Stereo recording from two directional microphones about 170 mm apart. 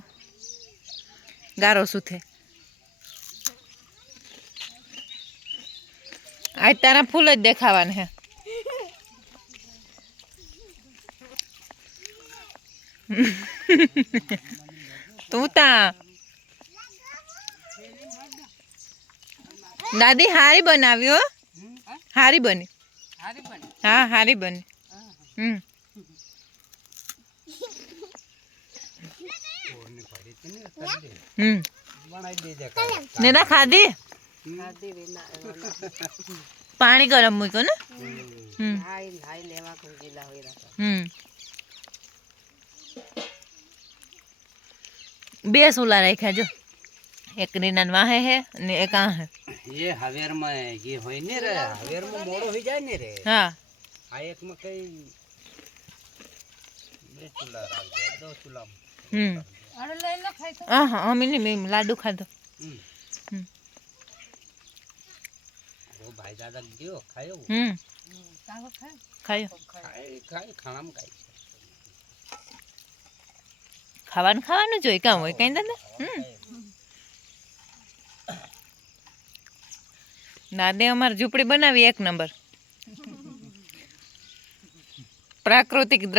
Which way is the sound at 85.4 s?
15° right (ahead or behind).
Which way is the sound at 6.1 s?
15° right (ahead or behind).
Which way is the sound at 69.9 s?
50° right (ahead or behind).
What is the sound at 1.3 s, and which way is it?
Speech, 15° right (ahead or behind).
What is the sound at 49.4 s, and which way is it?
Speech, 55° right (ahead or behind).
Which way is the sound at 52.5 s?
55° right (ahead or behind).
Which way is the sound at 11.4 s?
25° right (ahead or behind).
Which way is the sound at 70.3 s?
30° right (ahead or behind).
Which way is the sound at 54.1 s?
50° right (ahead or behind).